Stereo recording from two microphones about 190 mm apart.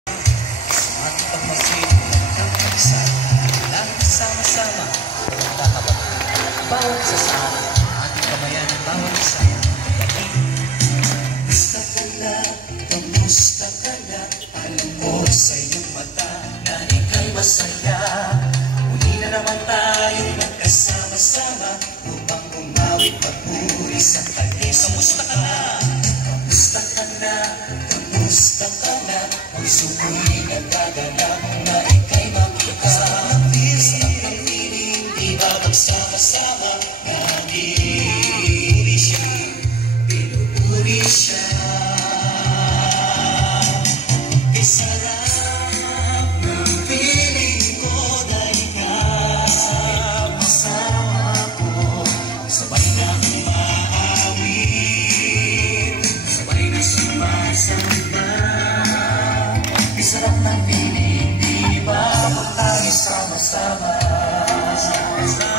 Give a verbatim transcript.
At pag mag-training ng isa, laging sama-sama magkakabati. Bawat isa sa atin, ating kamayan ng bawat isa. Kamusta ka na? Kamusta ka na? Alam ko sa iyong mata na ika'y masaya. Uli na naman tayong magkasama-sama upang umawit pagpuri sa Kanya. Kamusta ka na? Kamusta ka na? Kamusta ka na? Ang suko'y nagaganap na ika'y makita. Sarap ng piling, di ba magsama-sama namin? Pinupuri siya, pinupuri siya. Kay sarap ng piling ko dahil ka kasama ko. Sabay na umaawit, sabay na sumasamba. Kay sarap ng piling, di ba pag tayo sama-sama?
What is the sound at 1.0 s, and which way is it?
Music, 40° left (ahead or behind).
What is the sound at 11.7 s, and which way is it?
Music, 45° left (ahead or behind).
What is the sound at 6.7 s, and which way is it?
Music, 20° left (ahead or behind).